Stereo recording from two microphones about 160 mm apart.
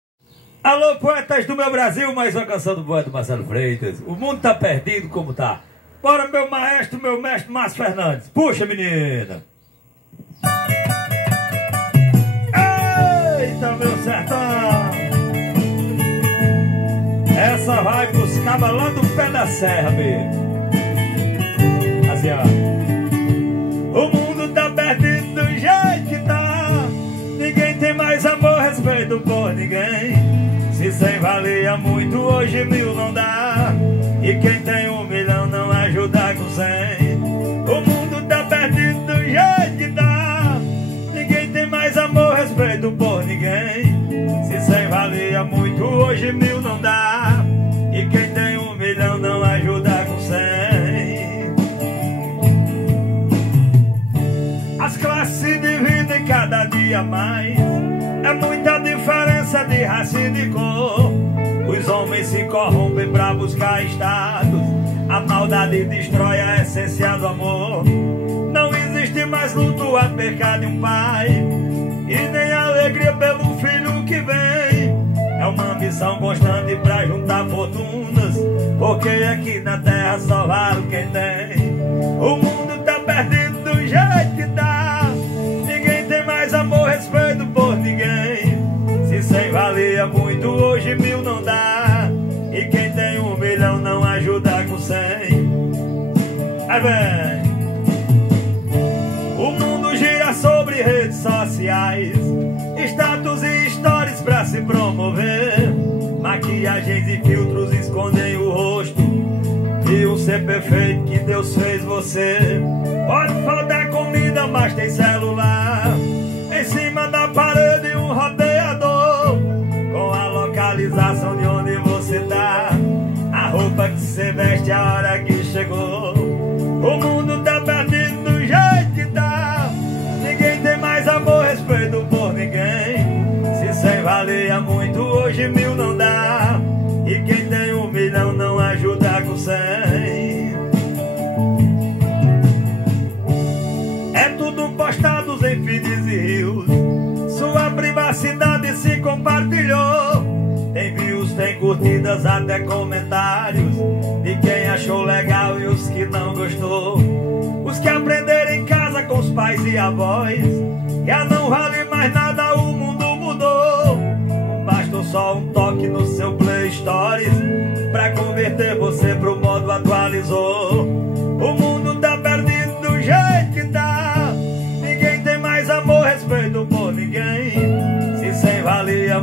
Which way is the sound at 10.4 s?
45° left (ahead or behind).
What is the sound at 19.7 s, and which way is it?
Music, 45° left (ahead or behind).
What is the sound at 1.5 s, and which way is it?
A man's voice, 40° left (ahead or behind).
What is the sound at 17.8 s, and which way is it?
Speech, 45° left (ahead or behind).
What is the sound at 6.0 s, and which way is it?
A man's voice, 40° left (ahead or behind).